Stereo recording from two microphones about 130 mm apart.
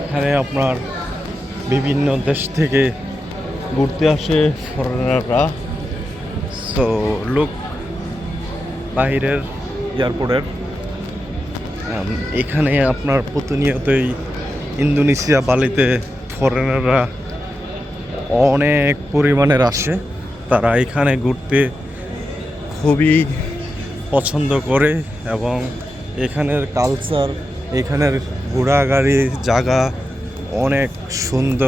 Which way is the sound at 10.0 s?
40° right (ahead or behind).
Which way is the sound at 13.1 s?
20° right (ahead or behind).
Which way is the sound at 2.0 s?
10° right (ahead or behind).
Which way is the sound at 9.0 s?
10° right (ahead or behind).